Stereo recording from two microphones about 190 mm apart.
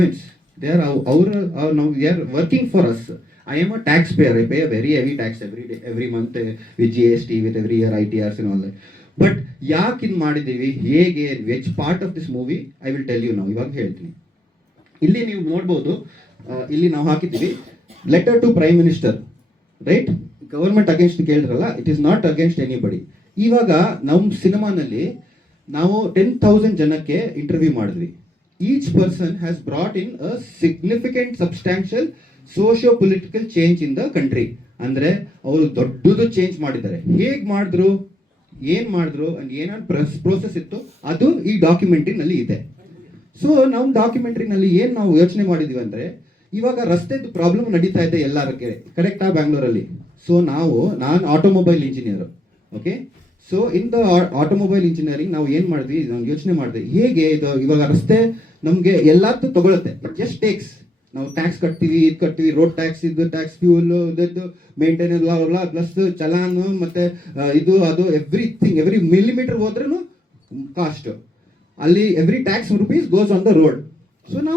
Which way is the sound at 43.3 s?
50° right (ahead or behind).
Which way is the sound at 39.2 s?
50° right (ahead or behind).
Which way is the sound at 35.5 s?
50° right (ahead or behind).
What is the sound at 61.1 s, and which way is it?
Speech, 50° right (ahead or behind).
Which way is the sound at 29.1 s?
50° right (ahead or behind).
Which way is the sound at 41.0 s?
50° right (ahead or behind).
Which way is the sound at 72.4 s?
50° right (ahead or behind).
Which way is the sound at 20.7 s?
50° right (ahead or behind).